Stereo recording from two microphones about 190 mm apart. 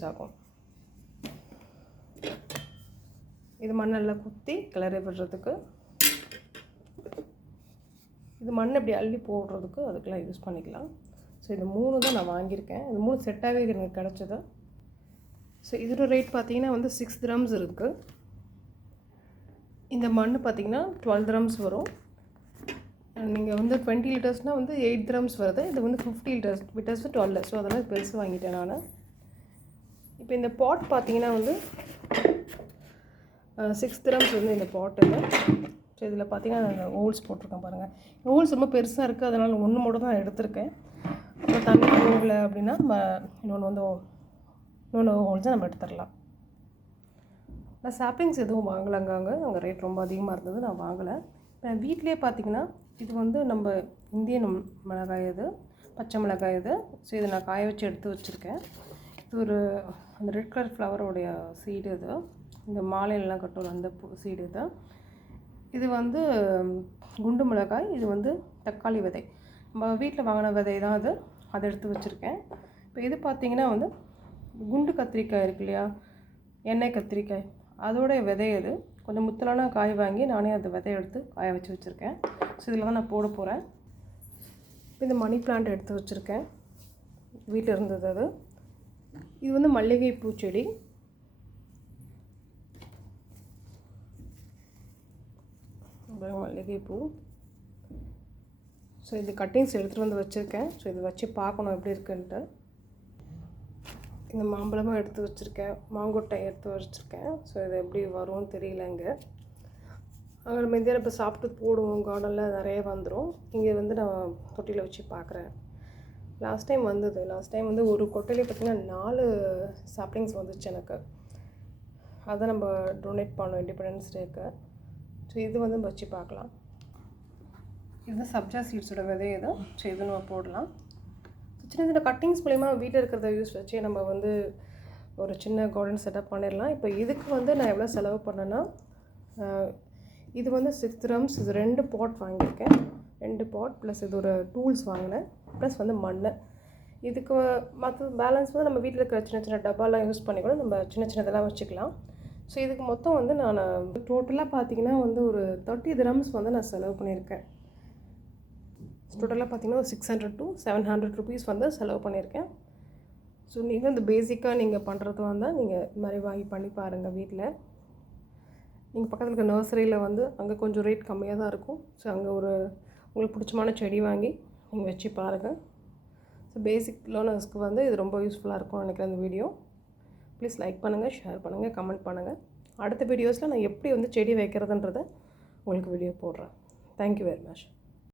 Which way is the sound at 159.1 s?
5° right (ahead or behind).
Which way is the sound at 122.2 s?
Centre (ahead or behind).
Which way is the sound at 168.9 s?
5° right (ahead or behind).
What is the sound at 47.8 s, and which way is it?
A woman's voice, 10° right (ahead or behind).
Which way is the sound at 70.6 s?
10° right (ahead or behind).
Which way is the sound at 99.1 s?
5° left (ahead or behind).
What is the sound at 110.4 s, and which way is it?
Speech, centre (ahead or behind).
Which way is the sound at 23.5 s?
Centre (ahead or behind).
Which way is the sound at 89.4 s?
10° right (ahead or behind).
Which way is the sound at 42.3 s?
5° left (ahead or behind).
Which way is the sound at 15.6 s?
Centre (ahead or behind).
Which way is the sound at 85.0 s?
10° right (ahead or behind).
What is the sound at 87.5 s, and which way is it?
A woman's voice, 10° right (ahead or behind).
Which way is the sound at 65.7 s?
10° right (ahead or behind).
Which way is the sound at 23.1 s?
Centre (ahead or behind).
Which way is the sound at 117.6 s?
Centre (ahead or behind).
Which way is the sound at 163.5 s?
5° right (ahead or behind).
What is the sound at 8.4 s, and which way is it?
A woman's voice, 5° right (ahead or behind).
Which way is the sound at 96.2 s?
5° left (ahead or behind).